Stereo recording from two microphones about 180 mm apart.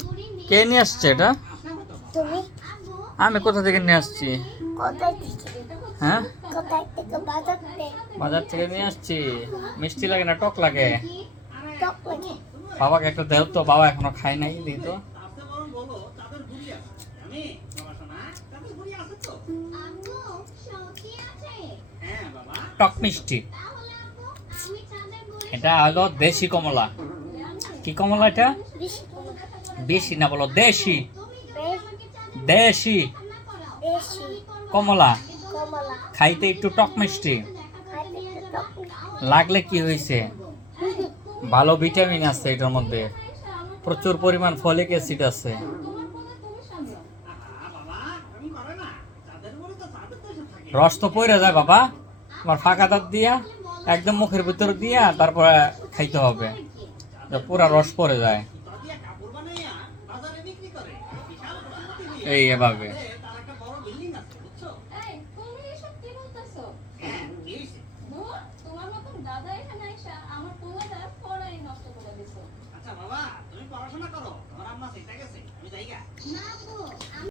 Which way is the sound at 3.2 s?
20° left (ahead or behind).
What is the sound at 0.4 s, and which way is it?
Speech, 20° left (ahead or behind).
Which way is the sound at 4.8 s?
Centre (ahead or behind).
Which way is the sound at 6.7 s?
10° left (ahead or behind).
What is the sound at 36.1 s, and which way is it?
Speech, 15° left (ahead or behind).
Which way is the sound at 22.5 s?
15° left (ahead or behind).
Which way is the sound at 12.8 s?
15° left (ahead or behind).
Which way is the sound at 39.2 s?
15° left (ahead or behind).